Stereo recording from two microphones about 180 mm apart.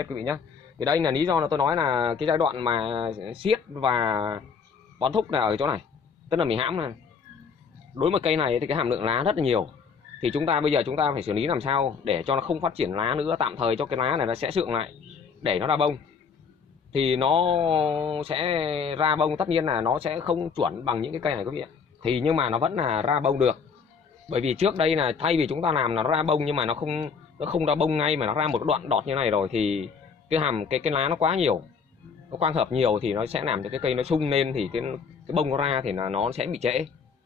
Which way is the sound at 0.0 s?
20° right (ahead or behind).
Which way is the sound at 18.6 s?
30° right (ahead or behind).